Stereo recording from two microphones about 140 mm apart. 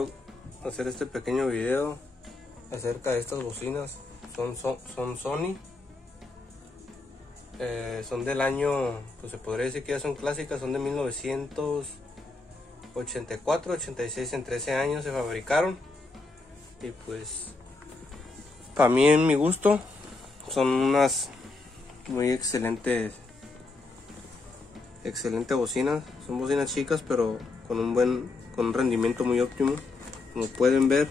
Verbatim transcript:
hacer este pequeño video acerca de estas bocinas. Son, son, son Sony, eh, son del año, pues se podría decir que ya son clásicas, son de mil novecientos ochenta y cuatro, ochenta y seis, entre ese año se fabricaron. Y pues para mí, en mi gusto, son unas muy excelentes excelente bocinas. Son bocinas chicas pero con un buen con un rendimiento muy óptimo, como pueden ver.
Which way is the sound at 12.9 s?
Centre (ahead or behind).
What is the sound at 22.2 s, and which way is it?
Speech, 25° left (ahead or behind).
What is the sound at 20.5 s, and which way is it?
Speech, centre (ahead or behind).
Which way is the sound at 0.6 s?
5° left (ahead or behind).